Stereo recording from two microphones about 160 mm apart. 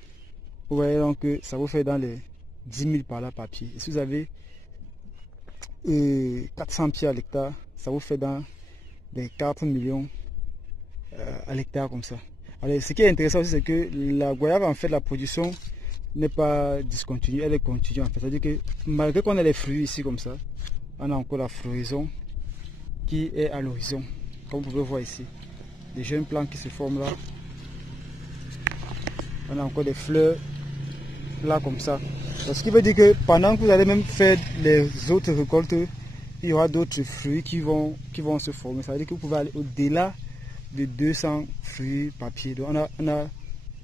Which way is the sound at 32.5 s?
20° left (ahead or behind).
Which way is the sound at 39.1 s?
Centre (ahead or behind).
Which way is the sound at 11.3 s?
15° left (ahead or behind).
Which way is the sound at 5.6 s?
20° left (ahead or behind).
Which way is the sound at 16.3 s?
Centre (ahead or behind).